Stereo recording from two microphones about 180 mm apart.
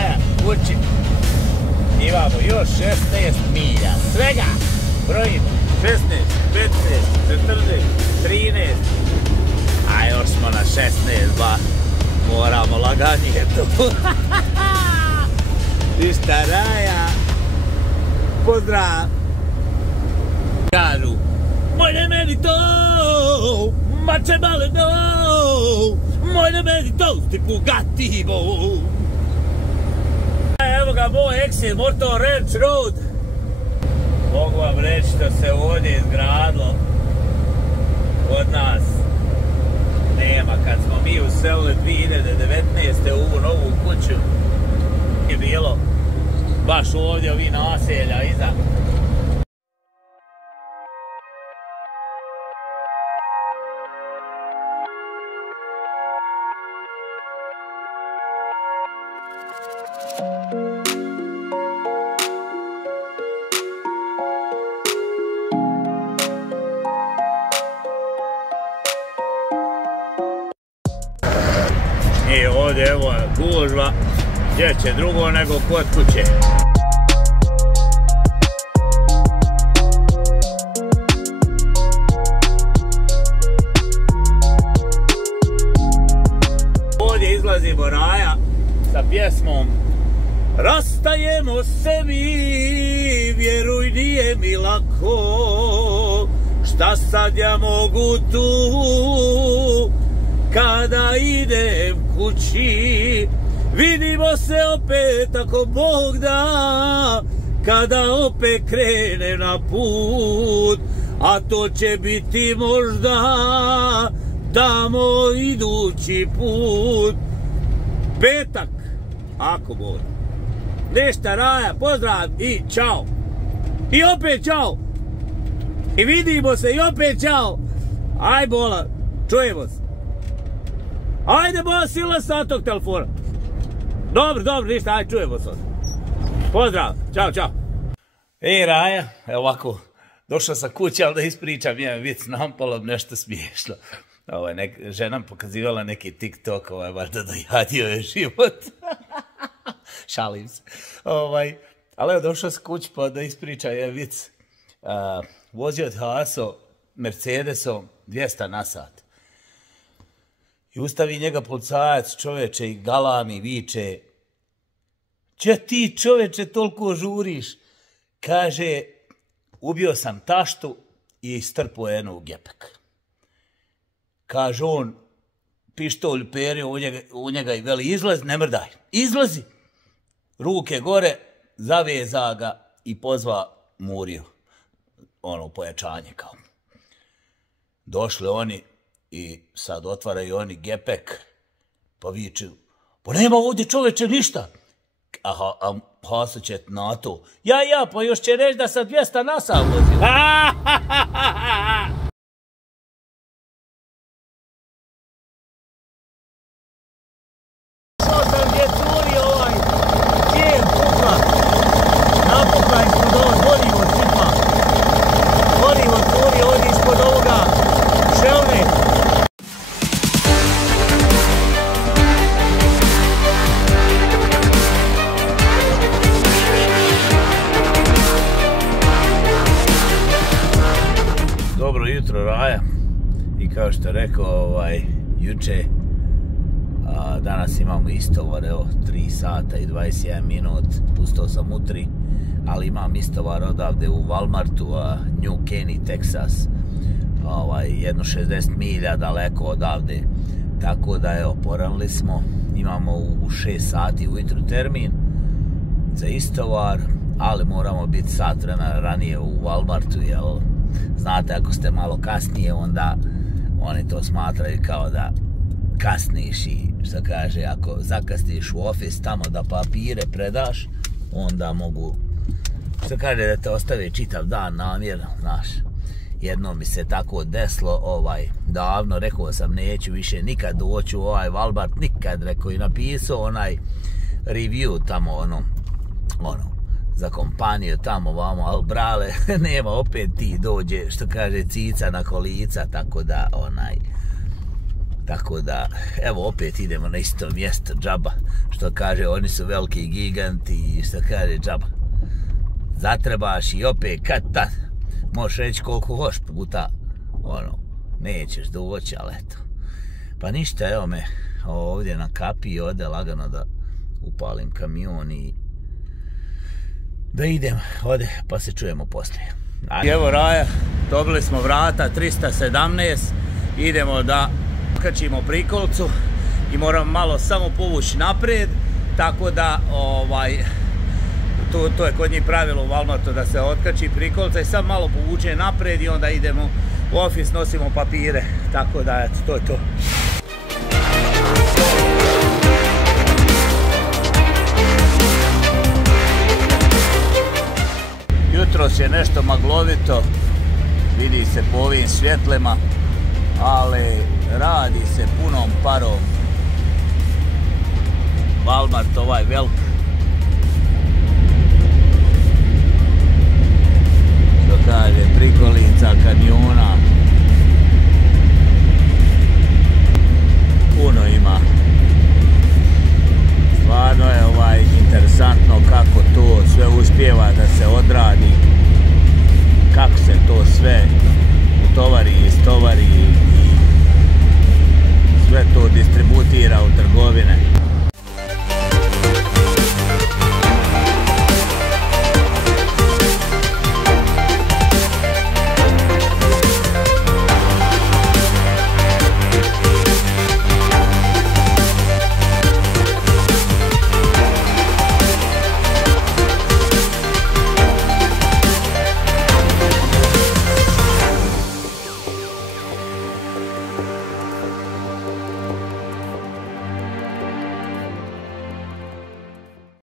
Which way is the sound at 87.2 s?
15° right (ahead or behind).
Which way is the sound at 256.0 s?
5° right (ahead or behind).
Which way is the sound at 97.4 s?
20° right (ahead or behind).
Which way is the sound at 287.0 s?
10° right (ahead or behind).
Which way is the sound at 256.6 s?
5° right (ahead or behind).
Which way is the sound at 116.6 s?
25° right (ahead or behind).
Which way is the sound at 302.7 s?
5° right (ahead or behind).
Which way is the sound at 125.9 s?
20° right (ahead or behind).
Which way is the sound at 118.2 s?
25° right (ahead or behind).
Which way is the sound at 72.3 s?
5° right (ahead or behind).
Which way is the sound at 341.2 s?
Centre (ahead or behind).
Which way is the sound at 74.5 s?
15° right (ahead or behind).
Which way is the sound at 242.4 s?
5° right (ahead or behind).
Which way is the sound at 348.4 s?
15° right (ahead or behind).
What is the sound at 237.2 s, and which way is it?
Speech, 5° right (ahead or behind).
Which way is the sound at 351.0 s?
20° right (ahead or behind).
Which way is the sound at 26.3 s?
20° right (ahead or behind).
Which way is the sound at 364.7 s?
20° right (ahead or behind).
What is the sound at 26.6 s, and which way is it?
Speech, 45° right (ahead or behind).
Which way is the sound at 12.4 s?
25° right (ahead or behind).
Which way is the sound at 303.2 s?
10° right (ahead or behind).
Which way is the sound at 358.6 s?
5° right (ahead or behind).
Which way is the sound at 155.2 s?
5° right (ahead or behind).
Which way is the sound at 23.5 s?
20° right (ahead or behind).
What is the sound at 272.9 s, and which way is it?
Speech, 10° right (ahead or behind).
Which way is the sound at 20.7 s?
30° right (ahead or behind).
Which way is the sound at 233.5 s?
5° right (ahead or behind).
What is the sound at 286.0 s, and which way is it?
Vehicle, 5° right (ahead or behind).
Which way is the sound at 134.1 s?
10° right (ahead or behind).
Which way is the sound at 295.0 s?
10° right (ahead or behind).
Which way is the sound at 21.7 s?
45° right (ahead or behind).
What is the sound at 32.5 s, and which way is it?
Speech, 15° right (ahead or behind).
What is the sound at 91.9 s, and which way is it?
Music, 10° right (ahead or behind).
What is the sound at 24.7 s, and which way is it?
Music, 60° right (ahead or behind).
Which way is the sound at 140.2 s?
5° right (ahead or behind).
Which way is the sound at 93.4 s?
20° right (ahead or behind).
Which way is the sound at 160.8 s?
5° right (ahead or behind).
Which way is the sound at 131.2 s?
15° right (ahead or behind).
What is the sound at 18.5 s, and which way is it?
Speech, 15° right (ahead or behind).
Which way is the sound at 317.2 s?
5° right (ahead or behind).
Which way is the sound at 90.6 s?
20° right (ahead or behind).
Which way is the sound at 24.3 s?
40° right (ahead or behind).